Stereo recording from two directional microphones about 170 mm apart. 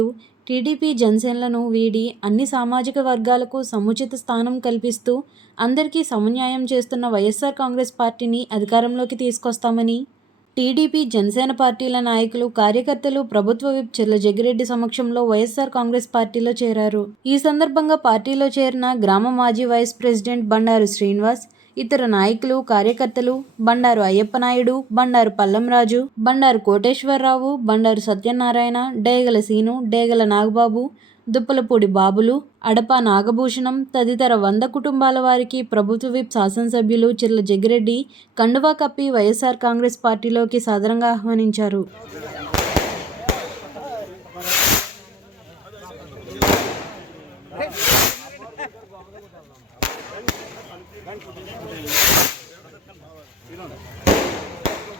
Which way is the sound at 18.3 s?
25° right (ahead or behind).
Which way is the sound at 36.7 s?
30° right (ahead or behind).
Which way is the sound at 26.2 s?
30° right (ahead or behind).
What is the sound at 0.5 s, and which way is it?
Speech, 30° right (ahead or behind).